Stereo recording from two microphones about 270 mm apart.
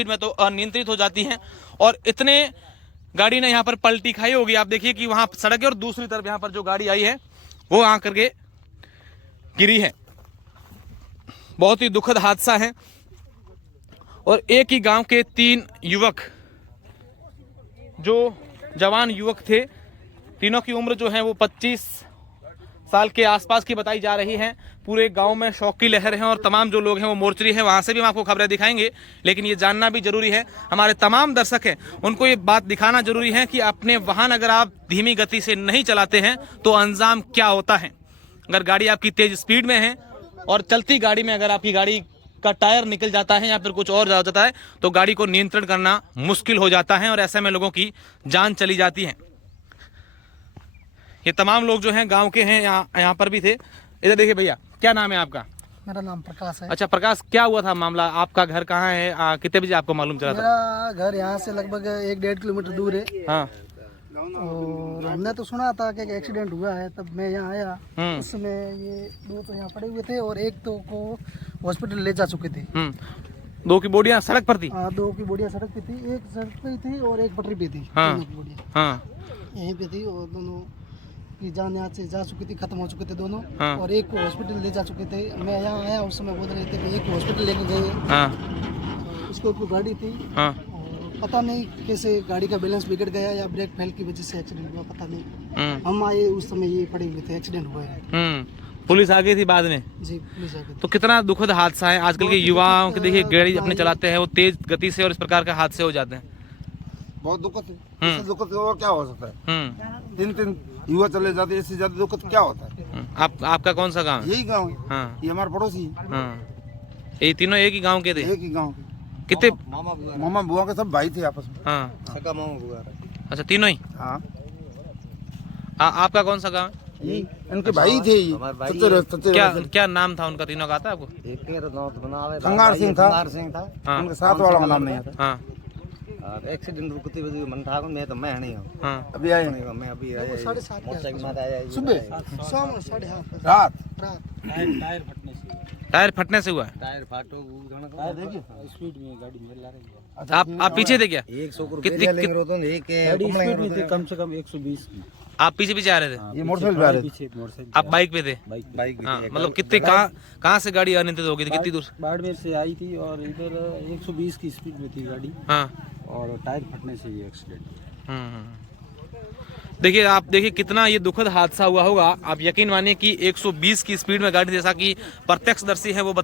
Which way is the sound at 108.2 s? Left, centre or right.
Right.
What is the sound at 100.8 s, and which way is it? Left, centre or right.
Speech, centre.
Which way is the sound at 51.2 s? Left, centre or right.
Centre.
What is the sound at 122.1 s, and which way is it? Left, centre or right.
Speech, right.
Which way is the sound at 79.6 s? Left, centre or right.
Right.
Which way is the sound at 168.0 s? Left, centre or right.
Centre.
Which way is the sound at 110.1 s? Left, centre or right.
Centre.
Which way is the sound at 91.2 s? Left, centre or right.
Right.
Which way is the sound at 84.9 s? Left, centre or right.
Right.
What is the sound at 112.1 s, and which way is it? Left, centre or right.
Speech, right.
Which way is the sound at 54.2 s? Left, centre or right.
Centre.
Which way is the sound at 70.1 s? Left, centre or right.
Centre.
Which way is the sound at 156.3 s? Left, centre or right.
Centre.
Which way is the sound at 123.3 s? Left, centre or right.
Centre.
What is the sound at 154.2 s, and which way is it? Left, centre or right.
Speech, right.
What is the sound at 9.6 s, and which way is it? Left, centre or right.
Speech, centre.